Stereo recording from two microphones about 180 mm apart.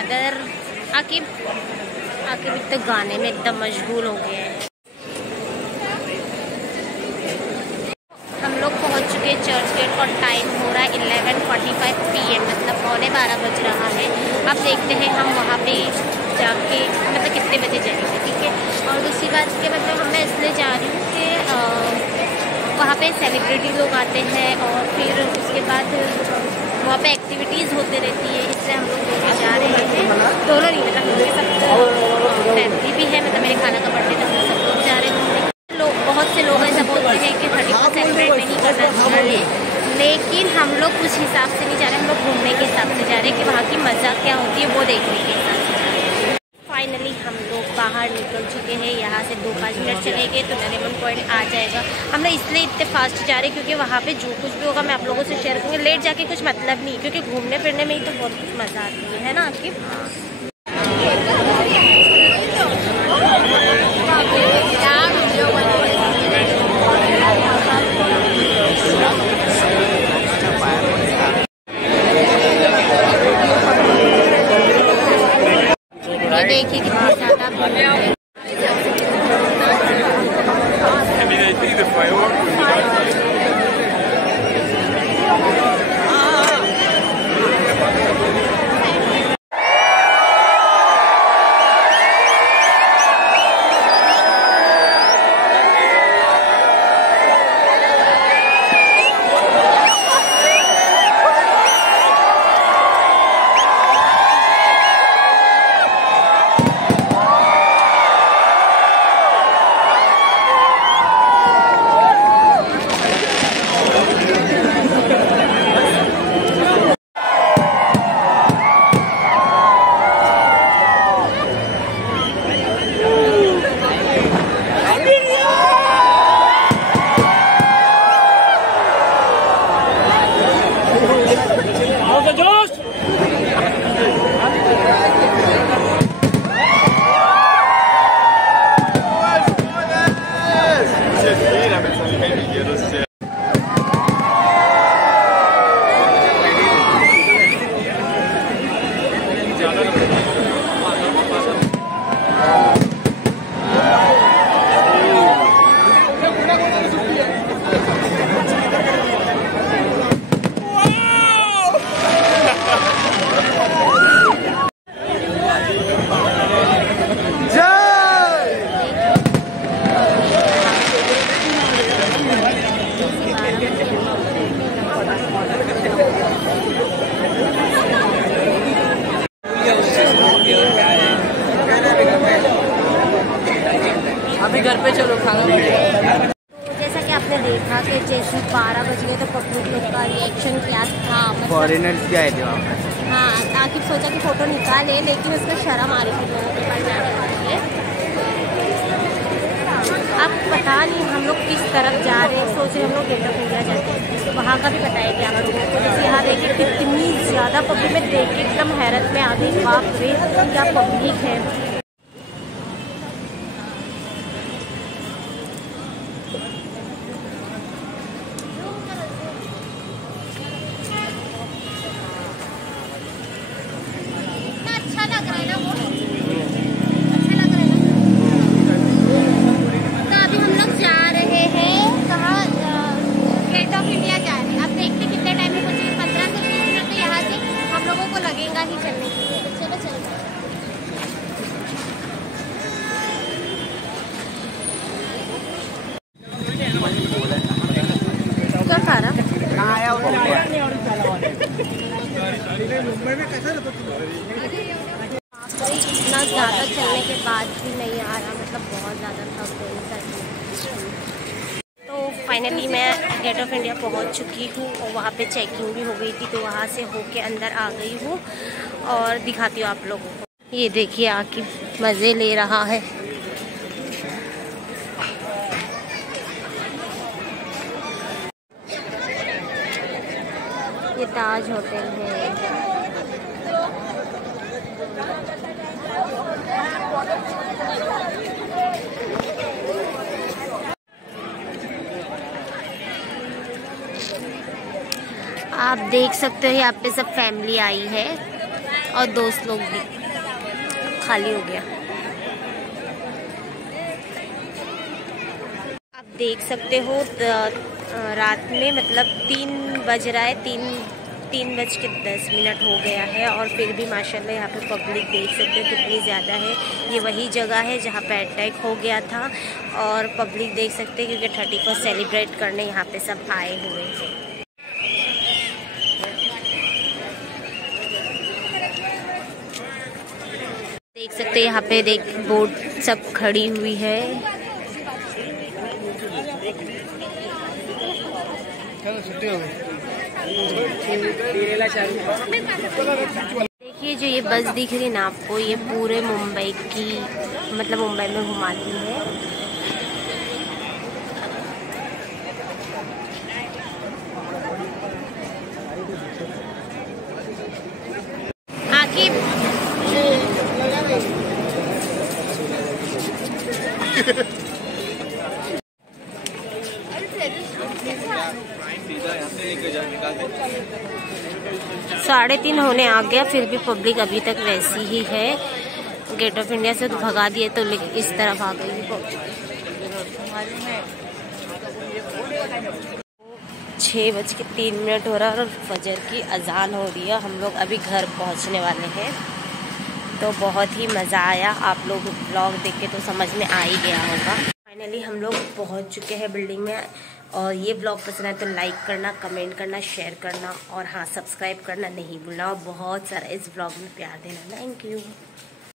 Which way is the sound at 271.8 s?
20° right (ahead or behind).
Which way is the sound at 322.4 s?
15° right (ahead or behind).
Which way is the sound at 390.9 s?
10° right (ahead or behind).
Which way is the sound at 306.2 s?
Centre (ahead or behind).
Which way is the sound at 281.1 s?
5° right (ahead or behind).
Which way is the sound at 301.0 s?
Centre (ahead or behind).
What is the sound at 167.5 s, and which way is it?
Music, 15° left (ahead or behind).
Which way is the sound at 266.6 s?
15° right (ahead or behind).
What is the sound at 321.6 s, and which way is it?
Speech, 35° right (ahead or behind).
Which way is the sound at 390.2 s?
10° left (ahead or behind).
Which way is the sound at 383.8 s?
15° right (ahead or behind).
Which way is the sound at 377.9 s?
20° right (ahead or behind).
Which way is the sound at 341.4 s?
70° right (ahead or behind).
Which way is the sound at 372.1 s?
10° right (ahead or behind).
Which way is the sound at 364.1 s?
5° right (ahead or behind).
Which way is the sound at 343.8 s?
10° right (ahead or behind).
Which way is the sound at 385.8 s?
25° right (ahead or behind).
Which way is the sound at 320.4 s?
20° right (ahead or behind).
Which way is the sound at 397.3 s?
5° right (ahead or behind).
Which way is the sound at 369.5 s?
35° right (ahead or behind).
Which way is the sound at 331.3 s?
5° right (ahead or behind).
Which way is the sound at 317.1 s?
5° left (ahead or behind).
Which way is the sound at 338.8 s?
60° right (ahead or behind).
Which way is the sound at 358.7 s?
Centre (ahead or behind).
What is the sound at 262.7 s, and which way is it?
Speech, centre (ahead or behind).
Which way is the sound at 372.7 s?
10° right (ahead or behind).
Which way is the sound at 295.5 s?
15° right (ahead or behind).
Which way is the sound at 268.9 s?
5° right (ahead or behind).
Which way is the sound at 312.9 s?
Centre (ahead or behind).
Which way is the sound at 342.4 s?
40° right (ahead or behind).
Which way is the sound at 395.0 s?
Centre (ahead or behind).